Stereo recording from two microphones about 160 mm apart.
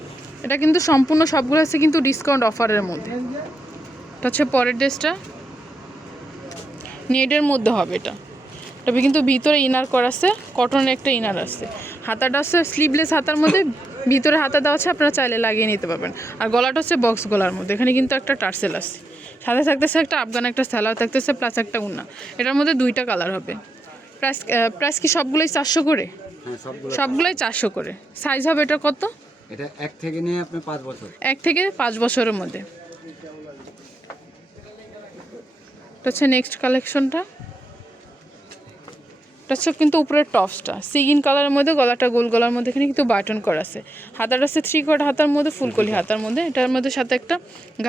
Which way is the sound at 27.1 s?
5° left (ahead or behind).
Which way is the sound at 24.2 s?
15° left (ahead or behind).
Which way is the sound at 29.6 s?
Centre (ahead or behind).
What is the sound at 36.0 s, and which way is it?
A woman's voice, 15° left (ahead or behind).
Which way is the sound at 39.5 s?
10° left (ahead or behind).